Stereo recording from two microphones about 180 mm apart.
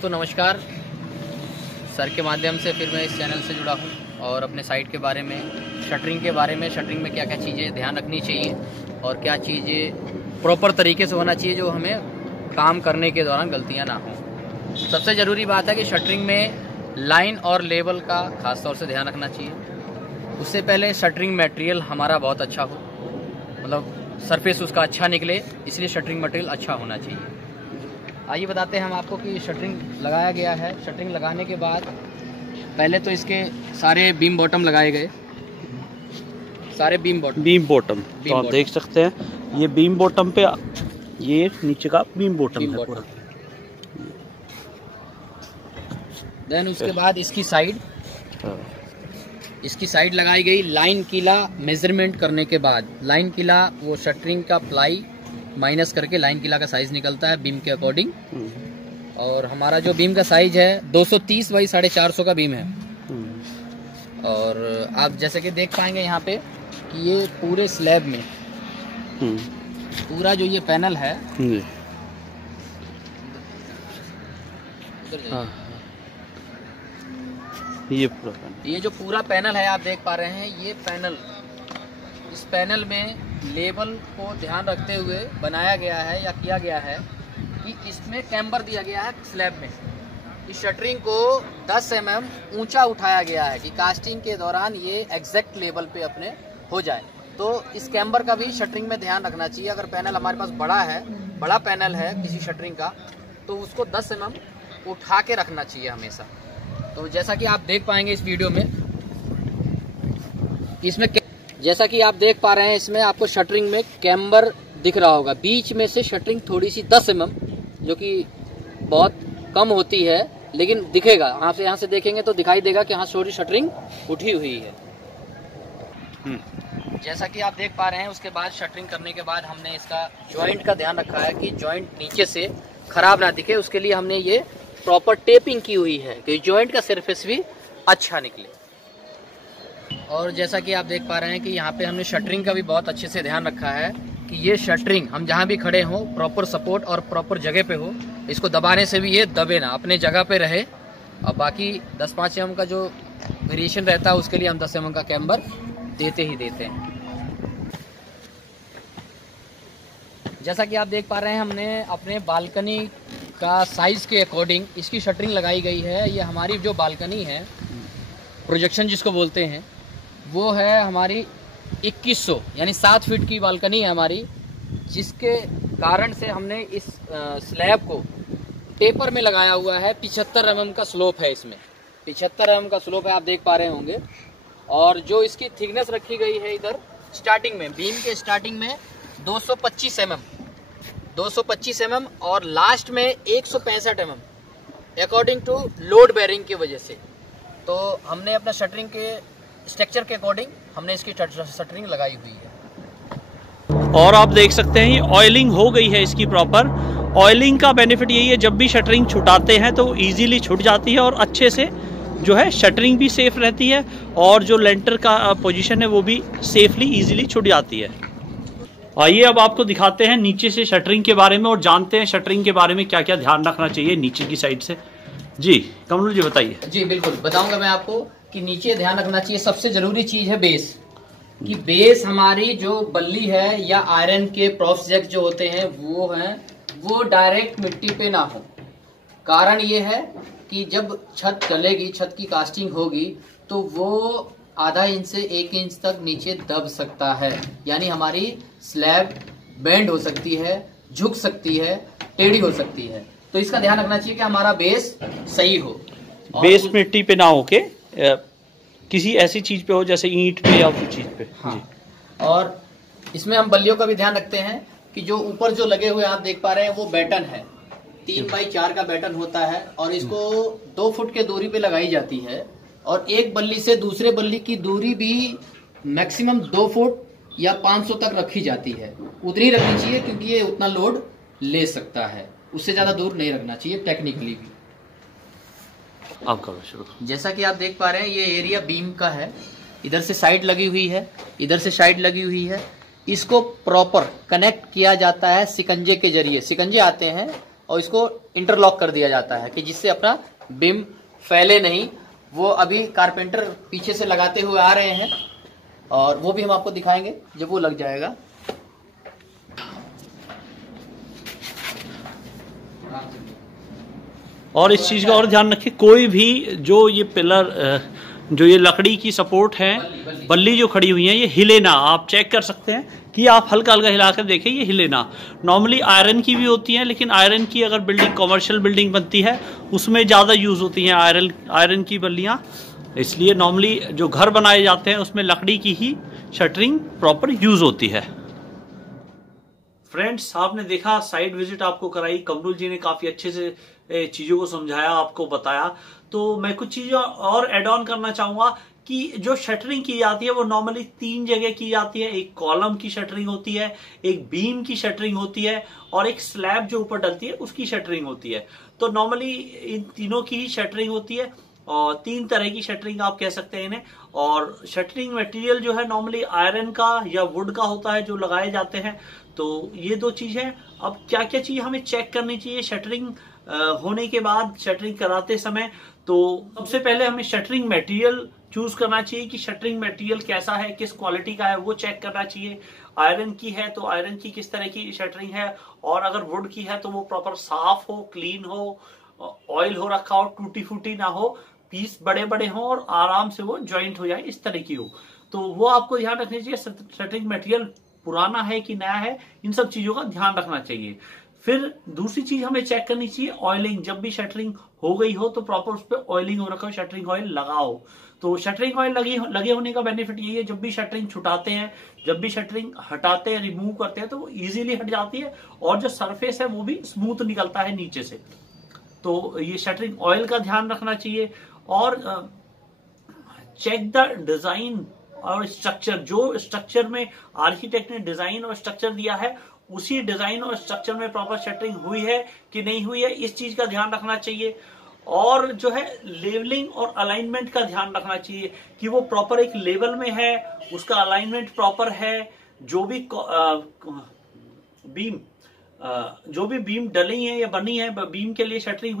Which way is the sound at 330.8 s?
Centre (ahead or behind).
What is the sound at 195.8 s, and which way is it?
Speech, 5° right (ahead or behind).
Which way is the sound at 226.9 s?
10° right (ahead or behind).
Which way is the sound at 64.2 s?
70° right (ahead or behind).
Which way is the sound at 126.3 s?
5° right (ahead or behind).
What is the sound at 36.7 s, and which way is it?
Speech, 55° left (ahead or behind).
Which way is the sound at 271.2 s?
5° right (ahead or behind).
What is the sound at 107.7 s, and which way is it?
Speech, 30° right (ahead or behind).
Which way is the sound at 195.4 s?
25° right (ahead or behind).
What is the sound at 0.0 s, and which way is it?
A man's voice, 15° left (ahead or behind).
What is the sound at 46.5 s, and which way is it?
Speech, 60° left (ahead or behind).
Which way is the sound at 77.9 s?
Centre (ahead or behind).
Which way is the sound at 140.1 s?
Centre (ahead or behind).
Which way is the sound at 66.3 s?
Centre (ahead or behind).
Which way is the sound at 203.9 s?
Centre (ahead or behind).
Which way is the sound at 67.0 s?
35° left (ahead or behind).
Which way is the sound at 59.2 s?
65° right (ahead or behind).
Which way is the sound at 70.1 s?
45° left (ahead or behind).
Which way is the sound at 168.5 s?
40° left (ahead or behind).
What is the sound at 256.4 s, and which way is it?
A man's voice, centre (ahead or behind).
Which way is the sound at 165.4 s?
20° left (ahead or behind).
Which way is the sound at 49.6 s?
60° right (ahead or behind).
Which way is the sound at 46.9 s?
45° left (ahead or behind).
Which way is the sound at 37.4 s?
Centre (ahead or behind).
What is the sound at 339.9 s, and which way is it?
Speech, centre (ahead or behind).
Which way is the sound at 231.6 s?
40° right (ahead or behind).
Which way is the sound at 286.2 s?
5° right (ahead or behind).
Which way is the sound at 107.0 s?
20° right (ahead or behind).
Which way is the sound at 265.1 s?
Centre (ahead or behind).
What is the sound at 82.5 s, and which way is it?
Speech, 20° right (ahead or behind).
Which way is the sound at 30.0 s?
25° left (ahead or behind).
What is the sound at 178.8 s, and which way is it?
Speech, 25° left (ahead or behind).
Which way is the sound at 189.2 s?
10° left (ahead or behind).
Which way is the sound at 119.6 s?
30° right (ahead or behind).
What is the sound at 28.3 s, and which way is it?
A man's voice, 5° left (ahead or behind).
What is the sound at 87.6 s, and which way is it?
Speech, 10° right (ahead or behind).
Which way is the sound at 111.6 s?
25° right (ahead or behind).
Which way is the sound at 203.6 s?
15° left (ahead or behind).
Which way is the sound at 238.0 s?
25° right (ahead or behind).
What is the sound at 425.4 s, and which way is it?
A man's voice, 10° right (ahead or behind).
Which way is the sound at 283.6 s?
45° right (ahead or behind).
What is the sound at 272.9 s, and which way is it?
A man's voice, 30° right (ahead or behind).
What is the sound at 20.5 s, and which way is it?
A man's voice, 15° left (ahead or behind).